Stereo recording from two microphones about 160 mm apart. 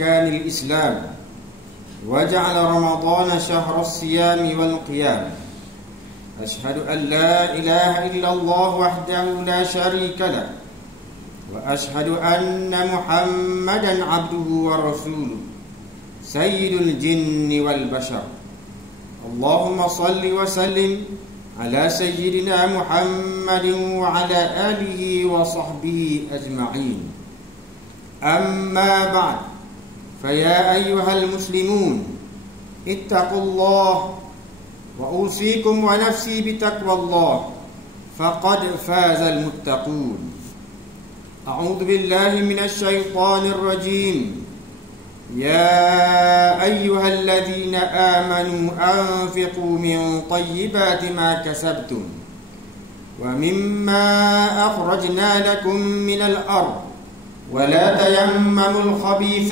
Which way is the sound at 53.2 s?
20° right (ahead or behind).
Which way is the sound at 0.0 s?
20° right (ahead or behind).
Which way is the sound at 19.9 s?
20° right (ahead or behind).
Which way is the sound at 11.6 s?
20° right (ahead or behind).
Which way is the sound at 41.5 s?
15° right (ahead or behind).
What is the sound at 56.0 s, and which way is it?
Mantra, 20° right (ahead or behind).